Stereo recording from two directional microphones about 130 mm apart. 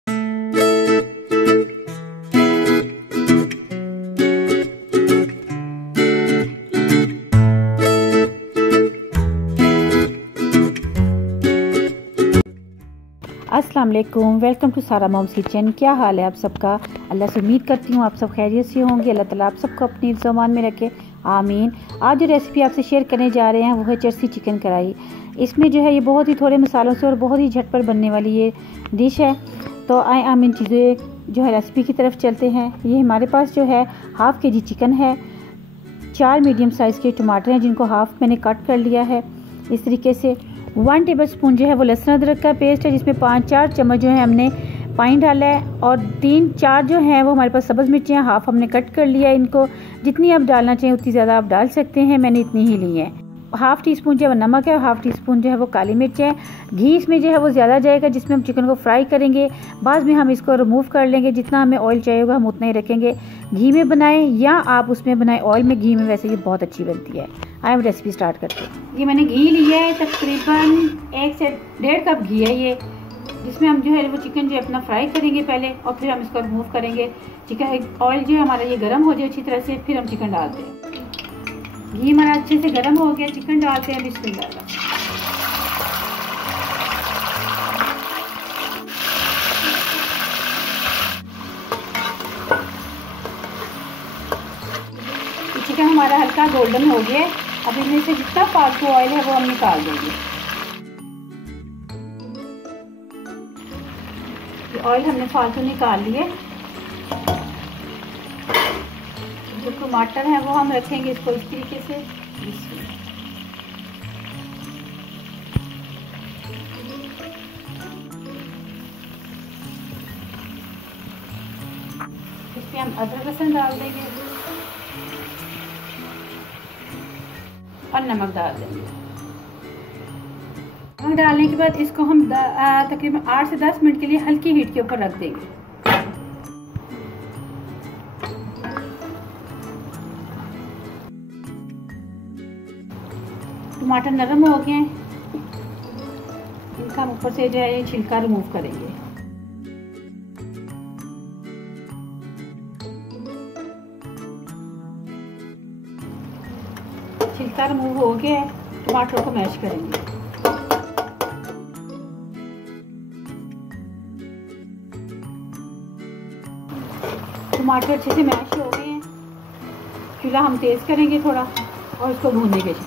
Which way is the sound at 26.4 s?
20° left (ahead or behind).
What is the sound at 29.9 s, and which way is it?
A woman's voice, 25° left (ahead or behind).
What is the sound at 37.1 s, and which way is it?
A woman's voice, 30° left (ahead or behind).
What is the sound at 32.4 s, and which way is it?
A woman's voice, 30° left (ahead or behind).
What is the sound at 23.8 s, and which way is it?
A woman's voice, 35° left (ahead or behind).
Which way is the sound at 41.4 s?
25° left (ahead or behind).